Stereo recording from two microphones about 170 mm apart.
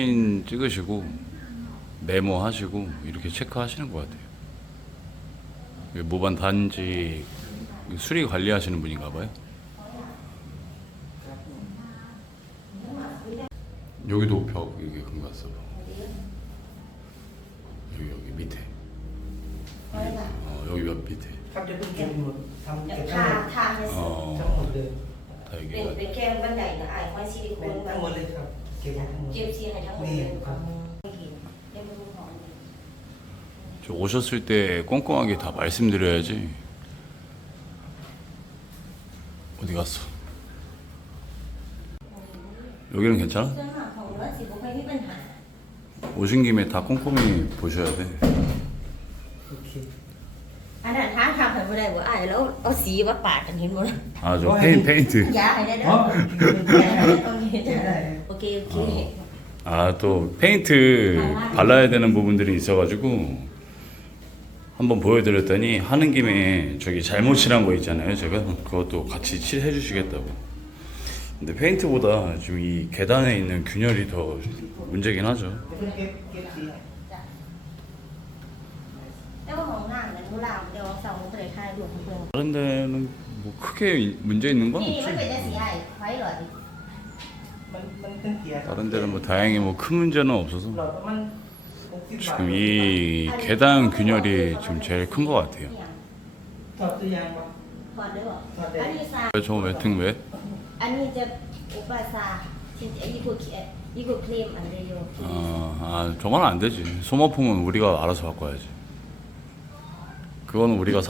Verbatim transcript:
사진 찍으시고 메모하시고 이렇게 체크하시는 것 같아요. 모반 단지 수리 관리하시는 분인가 봐요. 여기도 벽 이게 금갔어. 여기 여기 밑에. 여기, 어, 여기 몇 밑에. 다, 다 했어. 어, 다 여기.เป็นแค่บันไดนะไอ้ค่อยซิลิโคนทั้งหมดเลยครับเก็บเสียให้ทั้งหมดเลย 저 오셨을 때 꼼꼼하게 다 말씀드려야지. 어디 갔어? 여기는 괜찮아? 오신 김에 다 꼼꼼히 보셔야 돼. 아, 저 페인, 페인트. 아, 또 페인트 발라야 되는 부분들이 있어가지고 한번 보여드렸더니 하는 김에 저기 잘못 칠한 거 있잖아요. 제가 그것도 같이 칠해 주시겠다고. 근데 페인트보다 좀 이 계단에 있는 균열이 더 문제긴 하죠. 다른 데는 뭐 크게 문제 있는 건 없지. 다른 데는 뭐 다행히 뭐 큰 문제는 없어서 지금 이 계단 균열이 지금 제일 큰 것 같아요. 저 매팅 왜? 아니 저 오빠사 진짜 이거 이거 클레임 안 돼요. 아, 아 저건 안 되지. 소모품은 우리가 알아서 바꿔야지. 그거는 우리가 사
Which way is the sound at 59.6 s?
5° left (ahead or behind).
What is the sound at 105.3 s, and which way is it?
Speech, 5° left (ahead or behind).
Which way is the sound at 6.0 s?
5° left (ahead or behind).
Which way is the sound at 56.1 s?
15° left (ahead or behind).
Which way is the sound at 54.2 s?
15° left (ahead or behind).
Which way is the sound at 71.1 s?
10° left (ahead or behind).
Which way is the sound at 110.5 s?
5° left (ahead or behind).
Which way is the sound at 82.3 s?
10° left (ahead or behind).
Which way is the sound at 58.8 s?
20° left (ahead or behind).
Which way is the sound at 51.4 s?
70° left (ahead or behind).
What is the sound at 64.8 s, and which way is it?
A man's voice, centre (ahead or behind).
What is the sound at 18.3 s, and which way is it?
Music, 20° left (ahead or behind).